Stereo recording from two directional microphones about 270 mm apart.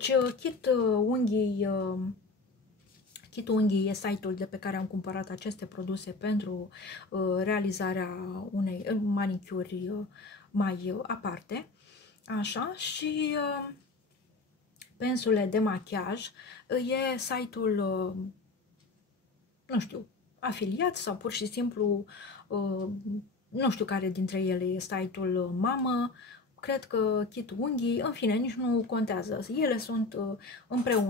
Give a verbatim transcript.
chit unghiii, Kit Unghii e site-ul de pe care am cumpărat aceste produse pentru realizarea unei manicuri mai aparte. Așa, și pensule de machiaj e site-ul, nu știu, afiliat sau pur și simplu, nu știu care dintre ele e site-ul mamă, cred că Kit Unghii, în fine, nici nu contează. Ele sunt împreună.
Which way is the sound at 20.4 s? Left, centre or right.
Left.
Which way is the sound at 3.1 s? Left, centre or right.
Left.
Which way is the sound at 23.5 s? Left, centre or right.
Left.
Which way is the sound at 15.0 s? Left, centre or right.
Left.